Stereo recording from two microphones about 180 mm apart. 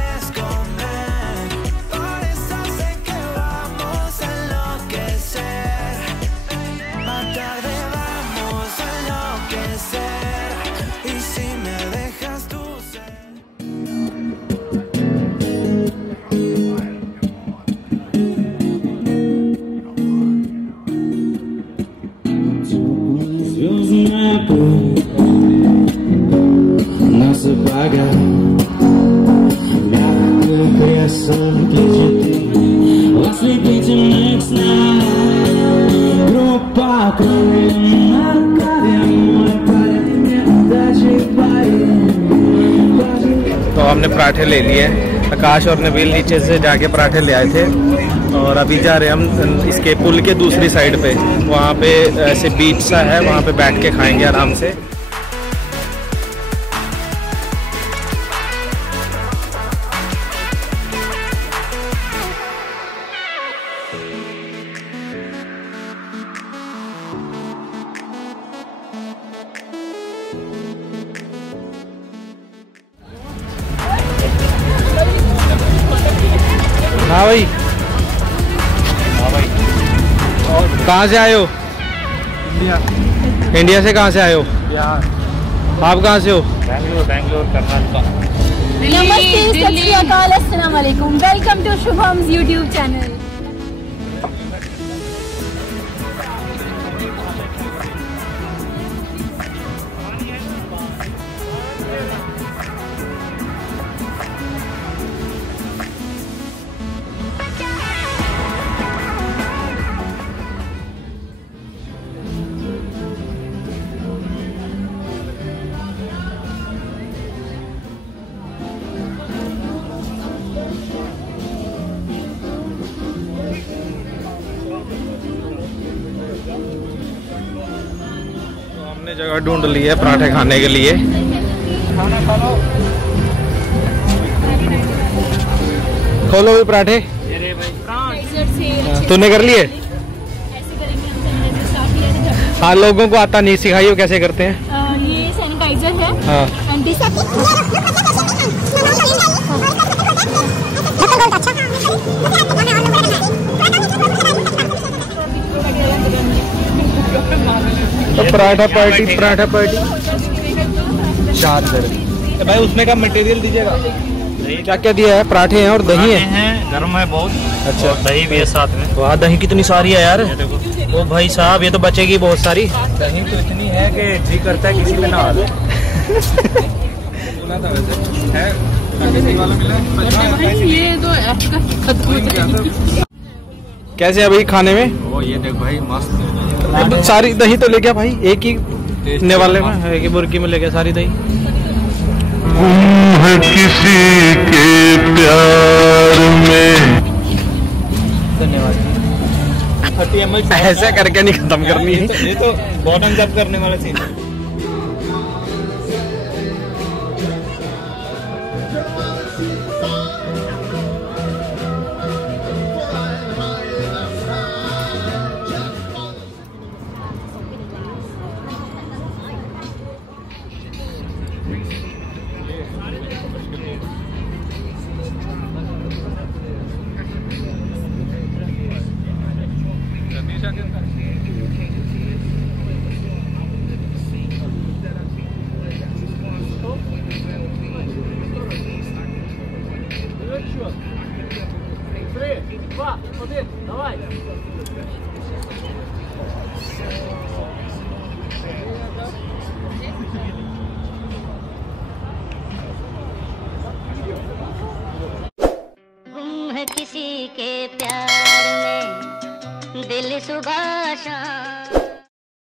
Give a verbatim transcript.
Нас apagar, мягкая кресло плечи, ослепительных снов. Группа крови на рукаве, мой парень мне удачи पाए. तो हमने पराठे ले लिए, आकाश और नबील नीचे से जाके पराठे ले आए थे और अभी जा रहे हैं हम इसके पुल के दूसरी साइड पे, वहाँ पे ऐसे बीच सा है, वहाँ पे बैठ के खाएंगे आराम से। हाँ भाई, हाँ भाई, और कहाँ से आए हो? इंडिया। इंडिया से कहाँ से आए हो? बिहार। आप कहाँ से हो? बेंगलोर, बेंगलोर कर्नाटक। नमस्ते, सत श्री अकाल, अस्सलाम वालेकुम, welcome to Shubham's YouTube channel. जगह ढूंढ ली है पराठे खाने के लिए। खाना खा लो, खोलो भी पराठे। तूने कर लिए? हाँ, लोगों को आता नहीं, सिखाइए कैसे करते हैं। आ, ये सैनिटाइजर है। हाँ। तो पराठा पार्टी, पराठा पार्टी चार तो भाई उसमें का मटेरियल दीजिएगा। क्या क्या दिया है? पराठे हैं और दही है, गर्म है बहुत। अच्छा, दही भी है साथ में। वाह, दही कितनी सारी है यार। वो भाई साहब, ये तो बचेगी बहुत सारी। दही तो इतनी है कि जी करता है किसी पे ना आ जाए। कैसे है भाई खाने में? ओ ये देख भाई, मस्त सारी दही तो ले गया भाई, एक ही ने वाले में, एक ही बुर्की में ले गया सारी दही। है किसी के प्यार में। धन्यवाद। थर्टी एम एल ऐसे करके नहीं खत्म करनी है, ये तो बॉटम अप करने वाला सीन है। किसी के प्यार में दिल सुबह शाम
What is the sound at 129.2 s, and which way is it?
Speech, centre (ahead or behind).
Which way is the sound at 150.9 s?
5° right (ahead or behind).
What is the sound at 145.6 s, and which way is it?
Vehicle, 25° left (ahead or behind).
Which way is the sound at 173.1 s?
20° right (ahead or behind).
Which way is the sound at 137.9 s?
Centre (ahead or behind).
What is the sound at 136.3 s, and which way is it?
A man's voice, 15° right (ahead or behind).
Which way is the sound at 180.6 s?
20° right (ahead or behind).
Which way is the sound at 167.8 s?
5° right (ahead or behind).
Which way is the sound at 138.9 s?
5° right (ahead or behind).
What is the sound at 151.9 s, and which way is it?
Music, 15° left (ahead or behind).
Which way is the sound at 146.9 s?
15° left (ahead or behind).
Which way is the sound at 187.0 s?
Centre (ahead or behind).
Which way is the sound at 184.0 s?
Centre (ahead or behind).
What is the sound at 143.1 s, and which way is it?
Speech, centre (ahead or behind).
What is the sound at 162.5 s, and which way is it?
Speech, 35° right (ahead or behind).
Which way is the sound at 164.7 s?
Centre (ahead or behind).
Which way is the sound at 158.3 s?
Centre (ahead or behind).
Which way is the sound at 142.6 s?
Centre (ahead or behind).